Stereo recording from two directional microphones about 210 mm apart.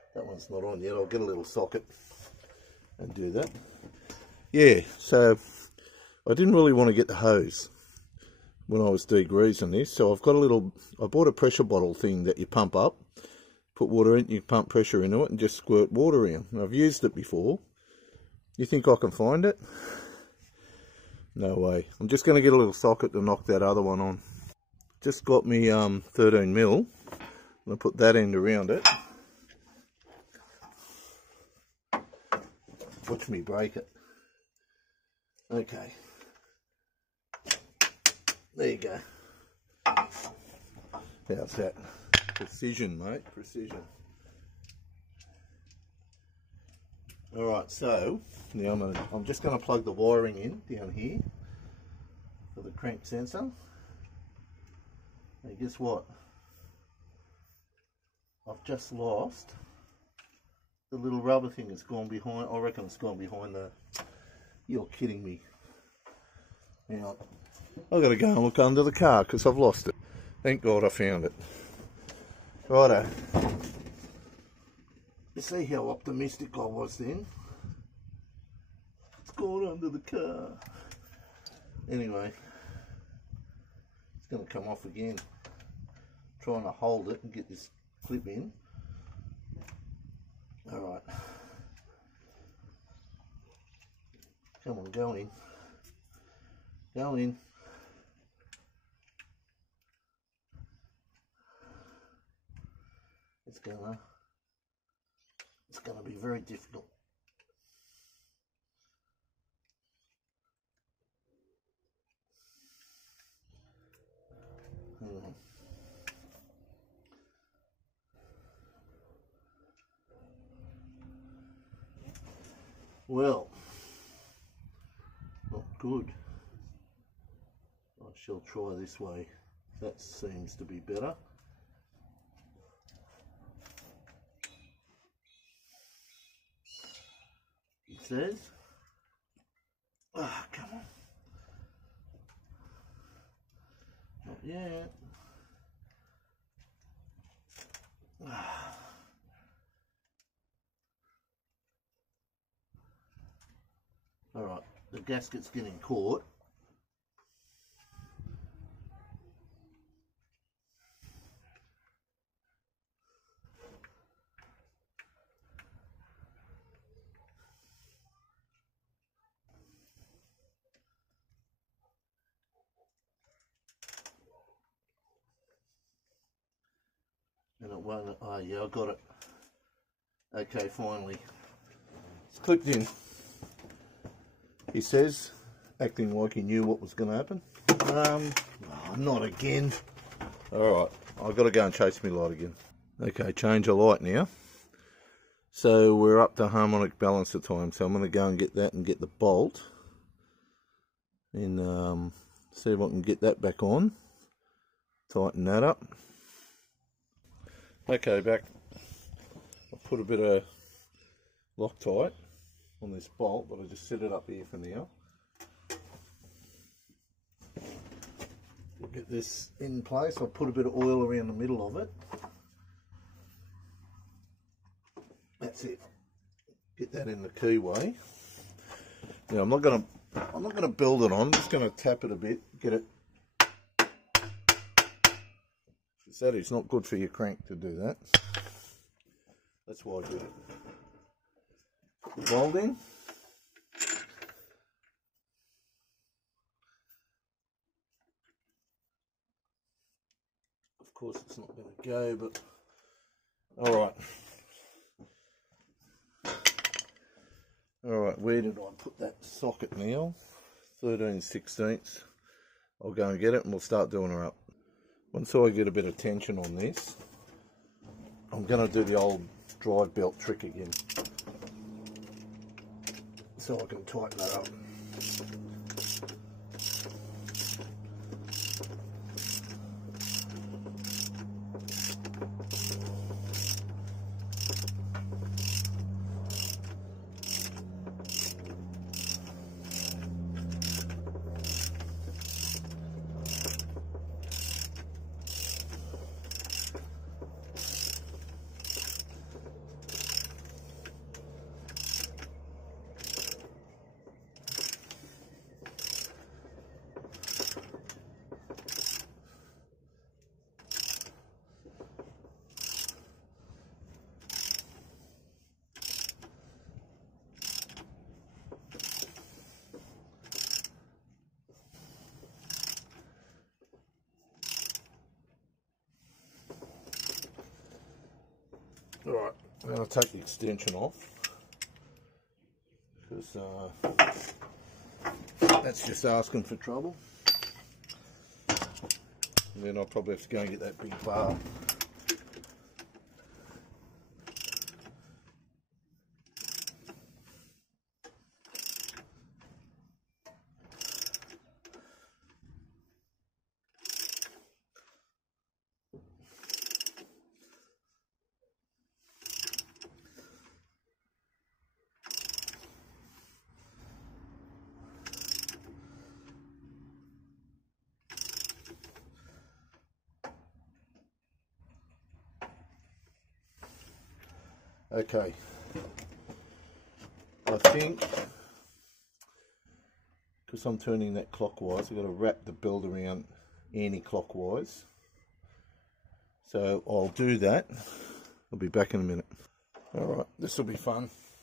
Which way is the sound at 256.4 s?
5° right (ahead or behind).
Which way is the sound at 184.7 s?
25° left (ahead or behind).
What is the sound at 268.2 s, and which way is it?
Speech, 20° left (ahead or behind).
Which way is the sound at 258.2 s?
20° right (ahead or behind).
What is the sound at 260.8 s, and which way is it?
Speech, 10° left (ahead or behind).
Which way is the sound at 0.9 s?
20° left (ahead or behind).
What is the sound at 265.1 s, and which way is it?
Speech, 10° left (ahead or behind).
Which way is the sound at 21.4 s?
30° left (ahead or behind).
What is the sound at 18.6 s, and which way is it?
Speech, 25° left (ahead or behind).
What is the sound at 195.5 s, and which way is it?
Speech, 25° left (ahead or behind).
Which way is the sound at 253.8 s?
30° left (ahead or behind).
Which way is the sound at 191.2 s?
5° left (ahead or behind).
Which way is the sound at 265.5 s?
30° left (ahead or behind).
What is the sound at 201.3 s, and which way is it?
Speech, 25° left (ahead or behind).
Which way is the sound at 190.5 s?
25° left (ahead or behind).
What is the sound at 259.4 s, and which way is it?
Speech, 30° right (ahead or behind).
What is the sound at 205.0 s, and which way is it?
Speech, 15° left (ahead or behind).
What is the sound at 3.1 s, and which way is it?
Speech, 30° left (ahead or behind).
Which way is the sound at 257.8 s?
5° left (ahead or behind).